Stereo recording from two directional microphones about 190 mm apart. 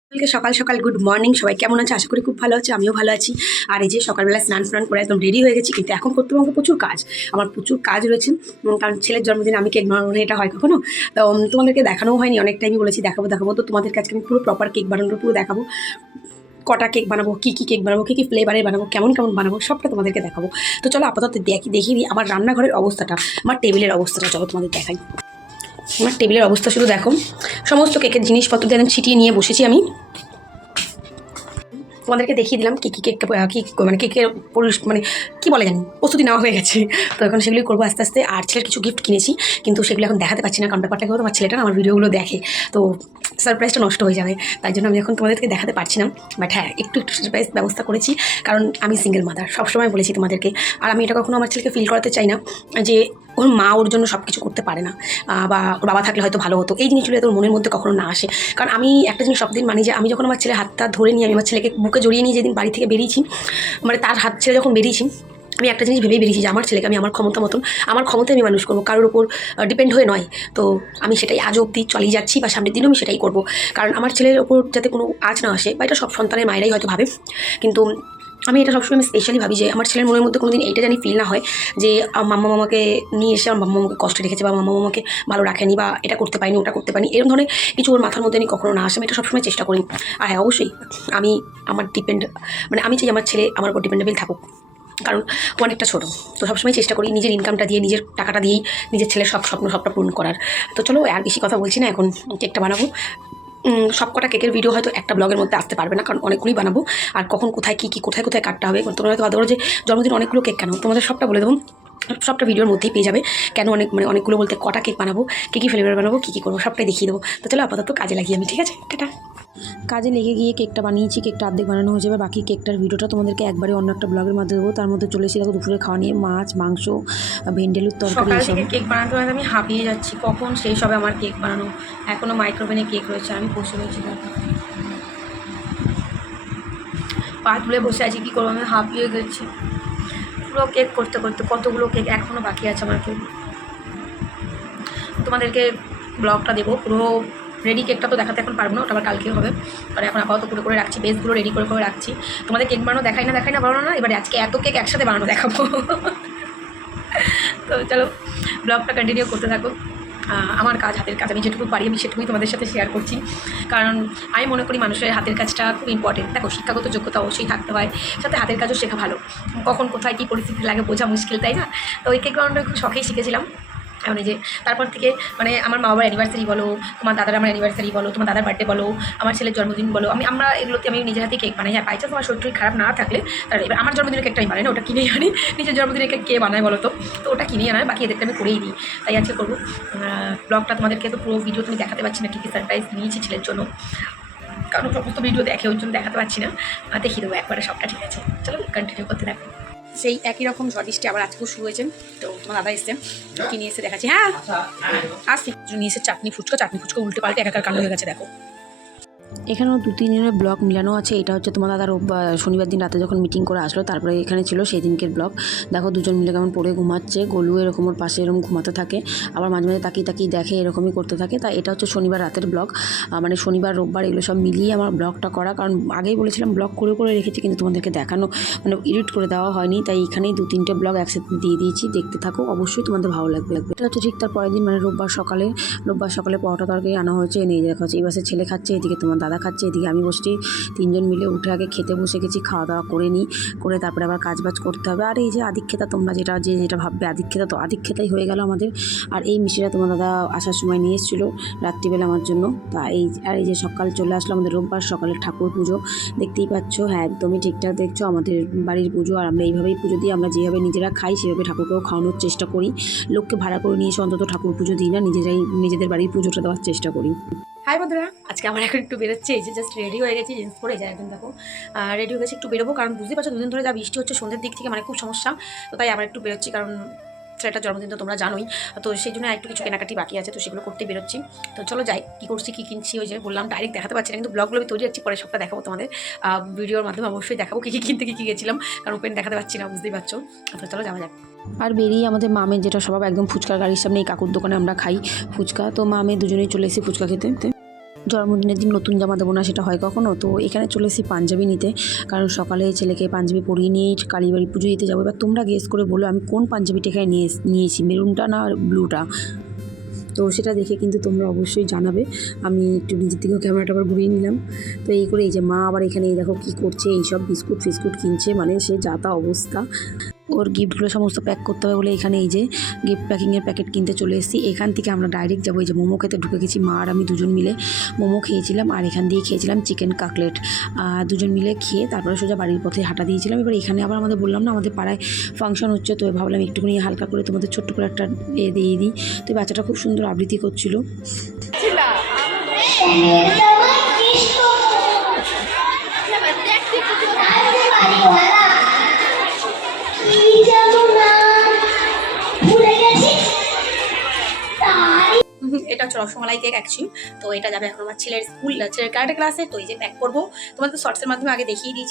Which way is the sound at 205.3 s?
Centre (ahead or behind).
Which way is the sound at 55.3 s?
5° left (ahead or behind).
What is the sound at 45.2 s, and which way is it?
Speech, centre (ahead or behind).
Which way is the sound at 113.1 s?
5° left (ahead or behind).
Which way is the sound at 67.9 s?
Centre (ahead or behind).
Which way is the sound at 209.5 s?
45° right (ahead or behind).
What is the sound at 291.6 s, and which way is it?
Speech, 40° right (ahead or behind).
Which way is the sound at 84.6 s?
15° right (ahead or behind).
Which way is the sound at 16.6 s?
5° left (ahead or behind).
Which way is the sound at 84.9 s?
5° left (ahead or behind).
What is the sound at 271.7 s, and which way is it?
A woman's voice, 5° left (ahead or behind).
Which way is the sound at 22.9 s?
5° left (ahead or behind).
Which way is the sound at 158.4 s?
5° left (ahead or behind).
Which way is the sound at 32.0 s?
Centre (ahead or behind).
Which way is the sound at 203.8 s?
Centre (ahead or behind).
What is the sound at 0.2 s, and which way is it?
Speech, 5° left (ahead or behind).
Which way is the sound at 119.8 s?
40° right (ahead or behind).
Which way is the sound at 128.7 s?
5° left (ahead or behind).